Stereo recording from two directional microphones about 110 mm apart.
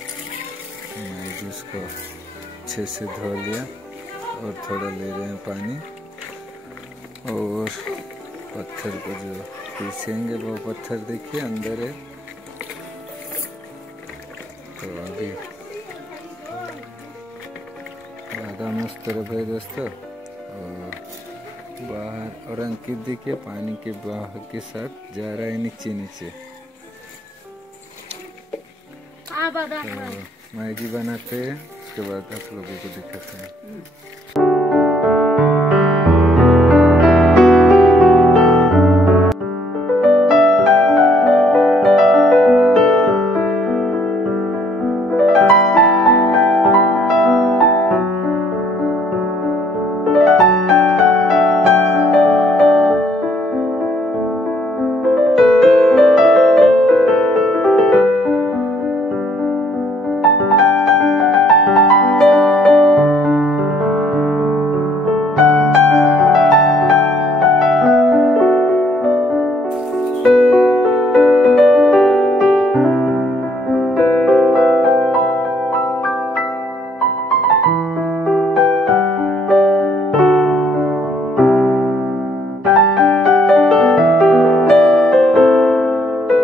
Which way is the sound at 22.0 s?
10° right (ahead or behind).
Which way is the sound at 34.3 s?
Centre (ahead or behind).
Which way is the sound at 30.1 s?
5° right (ahead or behind).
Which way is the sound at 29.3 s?
15° right (ahead or behind).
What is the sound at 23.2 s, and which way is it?
Speech, 10° right (ahead or behind).